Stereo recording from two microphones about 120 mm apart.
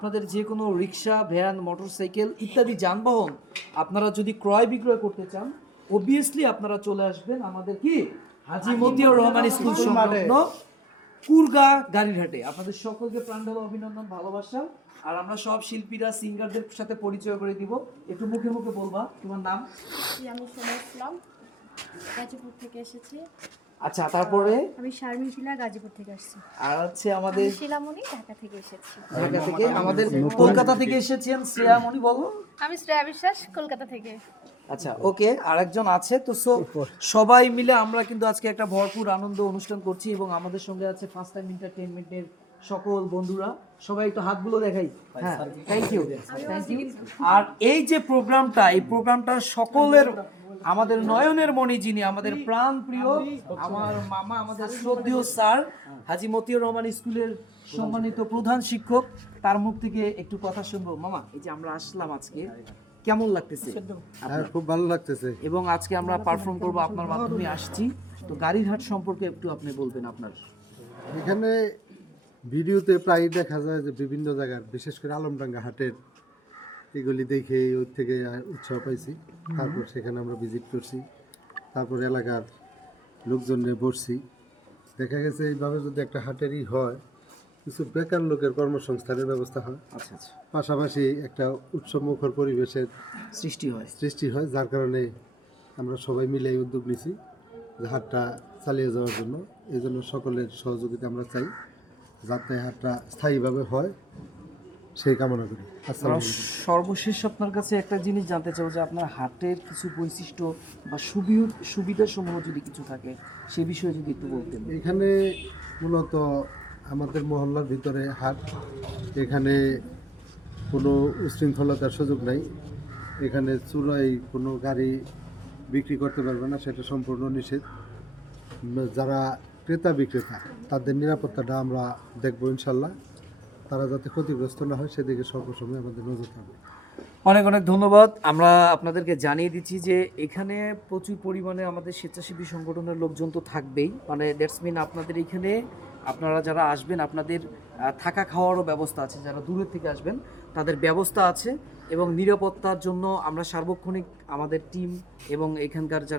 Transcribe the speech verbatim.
আপনাদের যে কোনো রিক্সা, ভ্যান, মোটরসাইকেল ইত্যাদি যানবাহন আপনারা যদি ক্রয় বিক্রয় করতে চান, অবভিয়াসলি আপনারা চলে আসবেন আমাদের কি হাজী মতিয়ার রহমান স্কুল সংলগ্ন কুরগা গাড়িরহাটে। আপনাদের সকলকে প্রাণঢালা অভিনন্দন, ভালোবাসা। আর আমরা সব শিল্পীরা, সিঙ্গারদের সাথে পরিচয় করে দিব। একটু মুখে মুখে বলবা তোমার নাম। আমি সোমা ইসলাম, গাজীপুর থেকে এসেছি। আচ্ছা, তারপরে আমি শারমিন শিলা, গাজীপুর থেকে আসছি। আর হচ্ছে আমাদের শিলামণি, ঢাকা থেকে এসেছি। ঢাকা থেকে আমাদের কলকাতা থেকে এসেছেন শ্রেয়ামণি, বলো। আমি শ্রেয়া বিশ্বাস, কলকাতা থেকে। আচ্ছা, ওকে। আরেকজন আছে তো। সবাই মিলে আমরা কিন্তু আজকে একটা ভরপুর আনন্দ অনুষ্ঠান করছি এবং আমাদের সঙ্গে আছে ফার্স্ট টাইম এন্টারটেইনমেন্টের সকল বন্ধুরা। সবাই একটু হাতগুলো দেখাই। হ্যাঁ, থ্যাংক ইউ, থ্যাংক ইউ। আর এই যে প্রোগ্রামটা, এই প্রোগ্রামটা সকলের, আমাদের নয়নের মণি যিনি, আমাদের প্রাণ প্রিয় আমার মামা, আমাদের শ্রদ্ধেয় স্যার হাজী মতিয়ার রহমান স্কুলের সম্মানিত প্রধান শিক্ষক, তার মুখ থেকে একটু কথা শুনবো। মামা, এই যে আমরা আসলাম আজকে, কেমন লাগতেছে? খুব ভালো লাগতেছে। এবং আজকে আমরা পারফর্ম করব, আপনার মাধ্যমে আসছি। তো গাড়িরহাট সম্পর্কে একটু আপনি বলবেন। আপনার এখানে ভিডিওতে প্রায় দেখা যায় যে বিভিন্ন জায়গার, বিশেষ করে আলমডাঙ্গা হাটের এগুলি দেখে ওর থেকে উৎসাহ পাইছি। তারপর সেখানে আমরা ভিজিট করছি, তারপর এলাকার লোকজন নিয়ে বসছি। দেখা গেছে এইভাবে যদি একটা হাটেরই হয়, কিছু বেকার লোকের কর্মসংস্থানের ব্যবস্থা হয়। আচ্ছা আচ্ছা। পাশাপাশি একটা উৎসবমুখর পরিবেশের সৃষ্টি হয় সৃষ্টি হয় যার কারণে আমরা সবাই মিলে উদ্যোগ নিছি যে হাটটা চালিয়ে যাওয়ার জন্য। এই জন্য সকলের সহযোগিতা আমরা চাই, যাতে হাটটা স্থায়ীভাবে হয়, সেই কামনা করি। সর্বশেষ আপনার কাছে একটা জিনিস জানতে চাও যে আপনার হাটের কিছু বৈশিষ্ট্য বা সুবিধা সমূহ যদি কিছু থাকে, সে বিষয়ে যদি একটু বলতেন। এখানে মূলত আমাদের মহল্লার ভিতরে হাট, এখানে কোনো উশৃঙ্খলতার সুযোগ নাই। এখানে চুরাই কোনো গাড়ি বিক্রি করতে পারবে না, সেটা সম্পূর্ণ নিষেধ। যারা ক্রেতা বিক্রেতা তাদের নিরাপত্তাটা আমরা দেখবো ইনশাল্লাহ, তারা যাতে ক্ষতিগ্রস্ত না হয় সেদিকে সর্বসময় আমাদের নজর থাকবে। অনেক অনেক ধন্যবাদ। আমরা আপনাদেরকে জানিয়ে দিচ্ছি যে এখানে প্রচুর পরিমাণে আমাদের স্বেচ্ছাসেবী সংগঠনের লোকজন তো থাকবেই, মানে দ্যাটস মিন আপনাদের এখানে আপনারা যারা আসবেন আপনাদের থাকা খাওয়ারও ব্যবস্থা আছে। যারা দূরের থেকে আসবেন তাদের ব্যবস্থা আছে এবং নিরাপত্তার জন্য আমরা সার্বক্ষণিক আমাদের টিম এবং এখানকার যারা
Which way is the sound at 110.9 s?
15° left (ahead or behind).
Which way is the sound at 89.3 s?
15° left (ahead or behind).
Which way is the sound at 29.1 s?
30° left (ahead or behind).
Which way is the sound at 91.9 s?
35° left (ahead or behind).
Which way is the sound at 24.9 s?
20° left (ahead or behind).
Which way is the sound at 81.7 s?
30° left (ahead or behind).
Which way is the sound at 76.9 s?
25° left (ahead or behind).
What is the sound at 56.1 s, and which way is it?
Speech, 25° left (ahead or behind).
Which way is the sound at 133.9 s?
30° left (ahead or behind).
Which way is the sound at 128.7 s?
30° left (ahead or behind).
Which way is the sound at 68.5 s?
25° left (ahead or behind).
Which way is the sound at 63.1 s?
25° left (ahead or behind).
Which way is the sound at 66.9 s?
15° left (ahead or behind).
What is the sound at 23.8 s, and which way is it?
Speech, 35° left (ahead or behind).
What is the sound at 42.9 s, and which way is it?
Speech, 30° left (ahead or behind).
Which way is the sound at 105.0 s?
35° left (ahead or behind).